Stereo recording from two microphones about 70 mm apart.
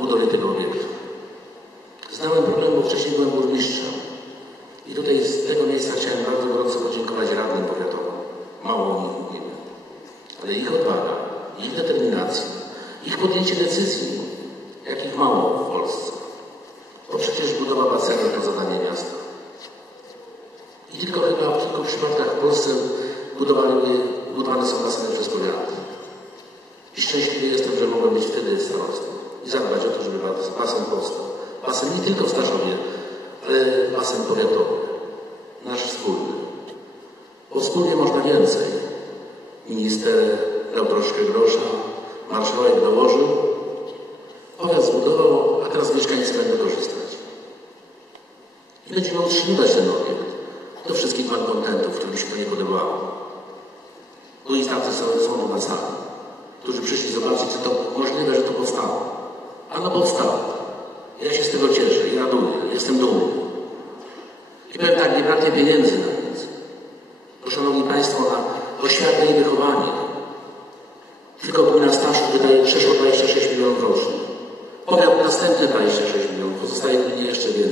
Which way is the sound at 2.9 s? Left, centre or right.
Right.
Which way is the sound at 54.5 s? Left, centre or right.
Right.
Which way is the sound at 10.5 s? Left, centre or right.
Right.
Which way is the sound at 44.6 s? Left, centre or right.
Right.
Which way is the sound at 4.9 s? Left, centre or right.
Right.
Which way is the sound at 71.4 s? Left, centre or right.
Right.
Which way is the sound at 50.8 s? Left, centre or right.
Right.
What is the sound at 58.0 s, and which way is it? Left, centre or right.
Music, right.